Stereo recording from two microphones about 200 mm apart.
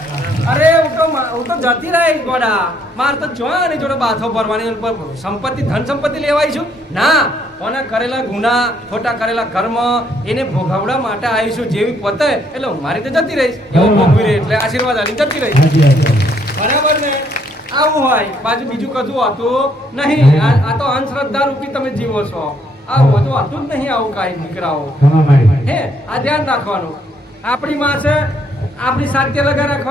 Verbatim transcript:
અરે હું તો હું તો જતી રહી ગોડા માર તો જોયા ને જોડે બાથો ભરવાની સંપત્તિ ધન સંપત્તિ લેવાઈ છું ના કોના કરેલા ગુના ખોટા કરેલા કર્મ એને ભોગવડા માટે આવીશું જેવી પતે એટલે મારી તો જતી રહીશ એવું ભોગવી રહી એટલે આશીર્વાદ આલી જતી રહીશ બરાબર ને આવું હોય બાજુ બીજું કશું હતું નહીં આ તો અંધશ્રદ્ધા રૂપી તમે જીવો છો આવું તો હતું જ નહીં આવું કાંઈ દીકરાઓ હે આ ધ્યાન રાખવાનું આપણી માં છે આપણી સાથે લગા રાખવાનું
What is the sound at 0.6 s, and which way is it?
A man's voice, 10° right (ahead or behind).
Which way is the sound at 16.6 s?
40° right (ahead or behind).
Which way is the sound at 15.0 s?
Centre (ahead or behind).